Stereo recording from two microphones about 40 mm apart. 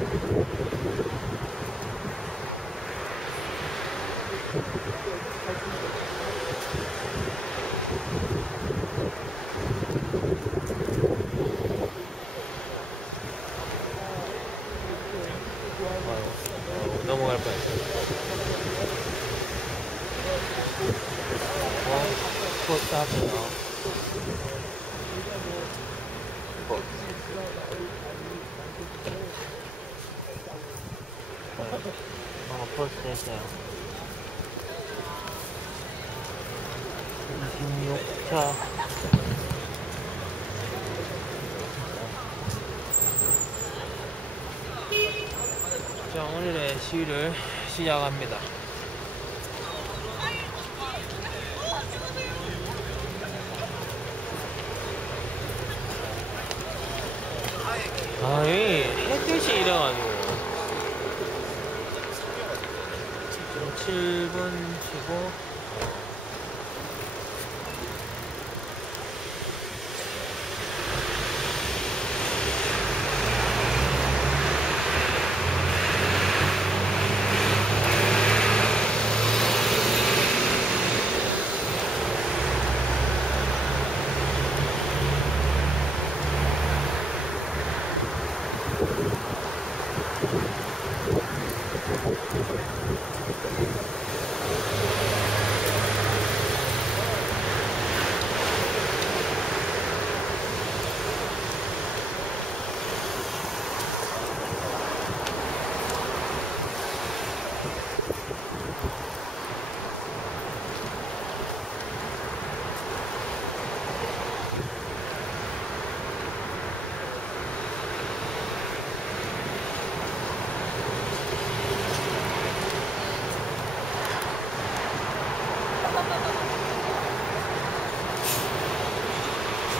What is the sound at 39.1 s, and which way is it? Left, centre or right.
Clip-clop, left.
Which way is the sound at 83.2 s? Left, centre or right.
Centre.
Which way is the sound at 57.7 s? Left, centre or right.
Centre.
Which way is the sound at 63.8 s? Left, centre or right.
Left.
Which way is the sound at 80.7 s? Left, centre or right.
Centre.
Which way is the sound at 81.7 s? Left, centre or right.
Centre.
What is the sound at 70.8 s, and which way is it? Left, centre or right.
Waves, centre.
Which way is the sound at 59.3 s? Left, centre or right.
Left.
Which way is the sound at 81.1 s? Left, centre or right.
Right.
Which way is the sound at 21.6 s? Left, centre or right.
Centre.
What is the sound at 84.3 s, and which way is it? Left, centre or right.
Vehicle, centre.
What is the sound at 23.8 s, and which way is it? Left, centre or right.
Vehicle, left.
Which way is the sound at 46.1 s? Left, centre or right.
Centre.